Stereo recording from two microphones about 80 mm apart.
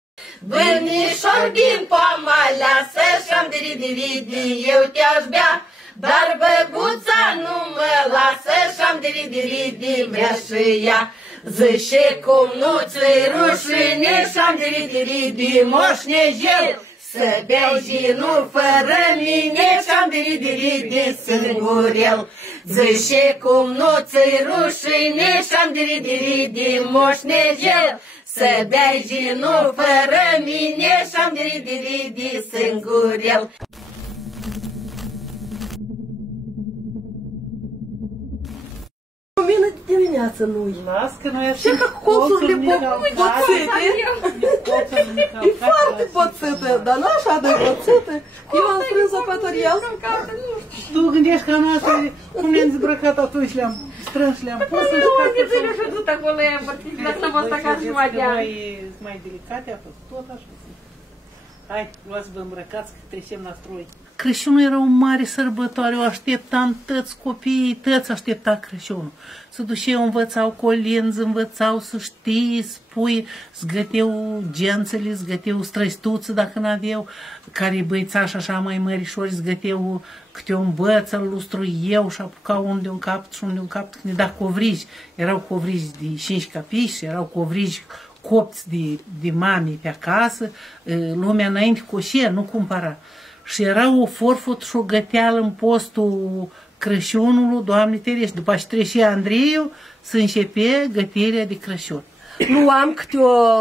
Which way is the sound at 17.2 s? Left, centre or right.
Right.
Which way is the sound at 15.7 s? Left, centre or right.
Centre.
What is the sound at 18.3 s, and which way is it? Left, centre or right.
Chant, right.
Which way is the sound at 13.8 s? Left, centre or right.
Centre.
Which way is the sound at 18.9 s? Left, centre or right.
Centre.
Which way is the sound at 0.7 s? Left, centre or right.
Centre.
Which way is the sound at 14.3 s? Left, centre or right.
Right.